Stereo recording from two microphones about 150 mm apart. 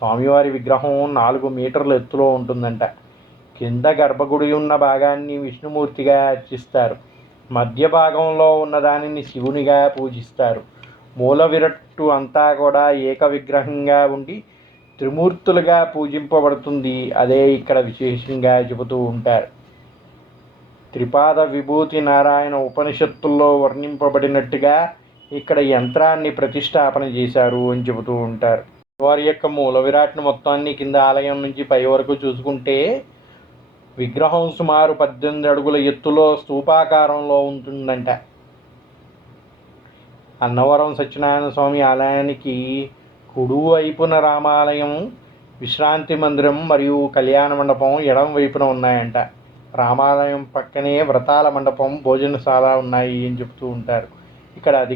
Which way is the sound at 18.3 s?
30° left (ahead or behind).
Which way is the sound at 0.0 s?
25° left (ahead or behind).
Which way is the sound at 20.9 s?
30° left (ahead or behind).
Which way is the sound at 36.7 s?
25° left (ahead or behind).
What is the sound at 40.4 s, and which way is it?
Speech, 25° left (ahead or behind).